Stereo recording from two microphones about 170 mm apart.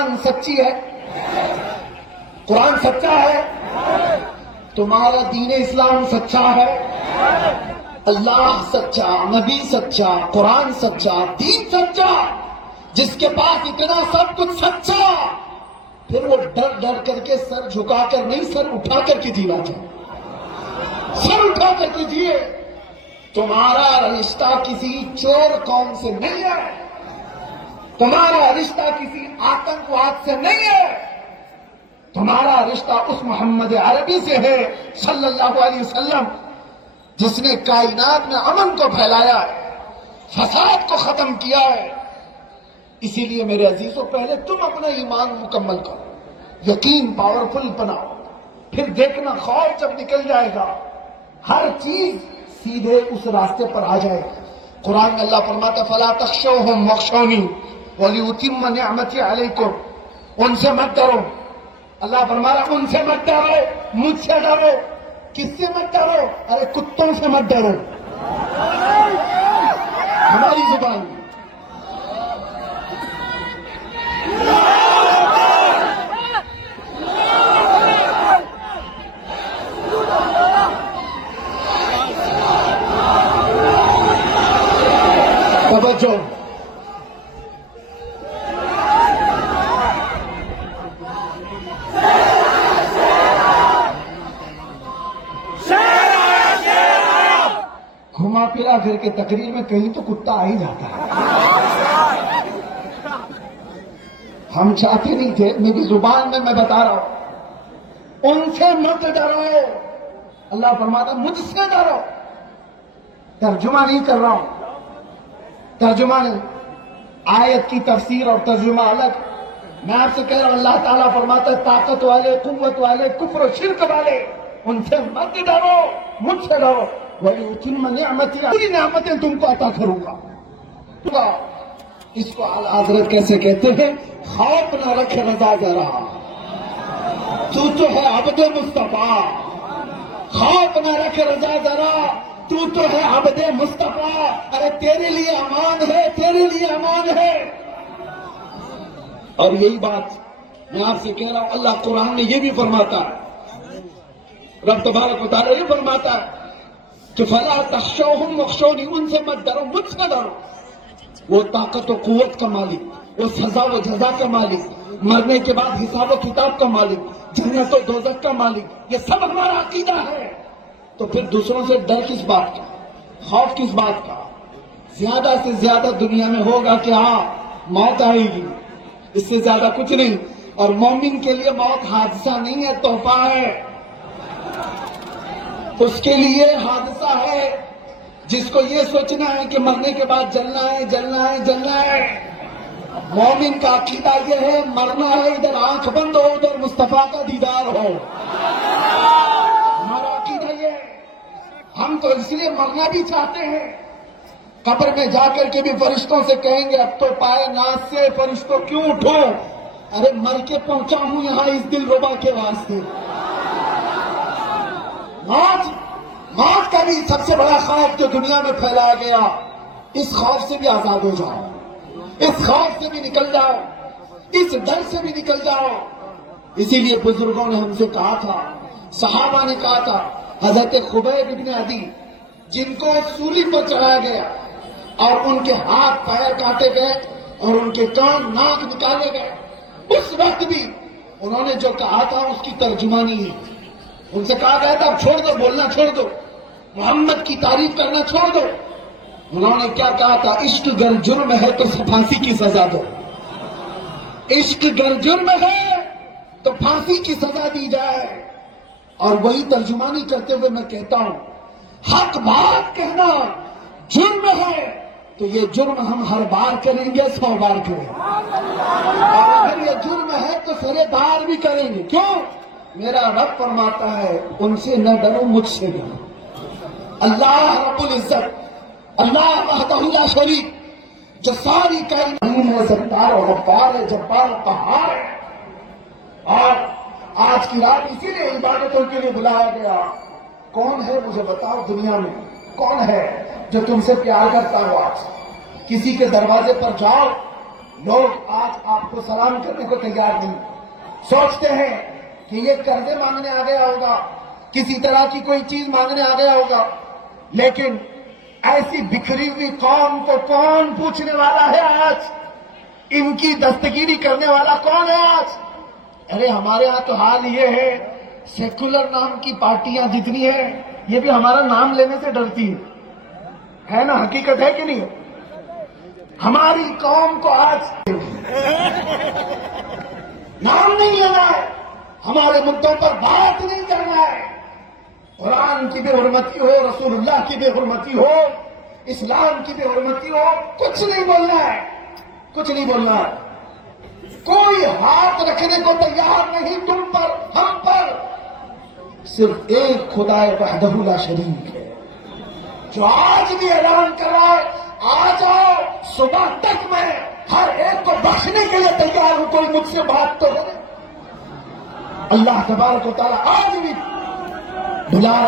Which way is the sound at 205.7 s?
30° right (ahead or behind).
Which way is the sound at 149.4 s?
35° right (ahead or behind).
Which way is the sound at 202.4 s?
35° right (ahead or behind).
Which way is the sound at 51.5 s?
15° left (ahead or behind).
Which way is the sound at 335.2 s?
65° right (ahead or behind).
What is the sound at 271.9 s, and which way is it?
Speech, 70° right (ahead or behind).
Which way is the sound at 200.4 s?
35° right (ahead or behind).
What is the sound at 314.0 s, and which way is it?
A man's voice, 90° right.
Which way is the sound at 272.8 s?
35° right (ahead or behind).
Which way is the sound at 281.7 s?
90° right.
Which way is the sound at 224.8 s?
35° right (ahead or behind).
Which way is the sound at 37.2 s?
90° right.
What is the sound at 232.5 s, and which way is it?
A man's voice, 35° right (ahead or behind).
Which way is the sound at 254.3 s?
35° right (ahead or behind).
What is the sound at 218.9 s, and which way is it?
Speech, 70° right (ahead or behind).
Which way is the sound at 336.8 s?
75° right (ahead or behind).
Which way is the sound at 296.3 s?
90° right.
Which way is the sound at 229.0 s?
35° right (ahead or behind).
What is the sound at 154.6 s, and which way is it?
A man's voice, 35° right (ahead or behind).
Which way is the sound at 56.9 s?
80° right.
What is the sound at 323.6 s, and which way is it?
A woman's voice, 15° right (ahead or behind).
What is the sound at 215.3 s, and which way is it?
A man's voice, 35° right (ahead or behind).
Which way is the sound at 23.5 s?
35° right (ahead or behind).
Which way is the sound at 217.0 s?
75° right (ahead or behind).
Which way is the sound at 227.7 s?
35° right (ahead or behind).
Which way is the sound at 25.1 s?
65° right (ahead or behind).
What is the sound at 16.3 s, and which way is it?
Speech, 35° right (ahead or behind).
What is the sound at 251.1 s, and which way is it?
A man's voice, 35° right (ahead or behind).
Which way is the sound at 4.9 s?
70° right (ahead or behind).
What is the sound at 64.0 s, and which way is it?
A woman's voice, 50° right (ahead or behind).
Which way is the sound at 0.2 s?
90° right.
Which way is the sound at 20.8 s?
35° right (ahead or behind).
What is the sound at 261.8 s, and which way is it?
A man's voice, 35° right (ahead or behind).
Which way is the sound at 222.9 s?
75° right (ahead or behind).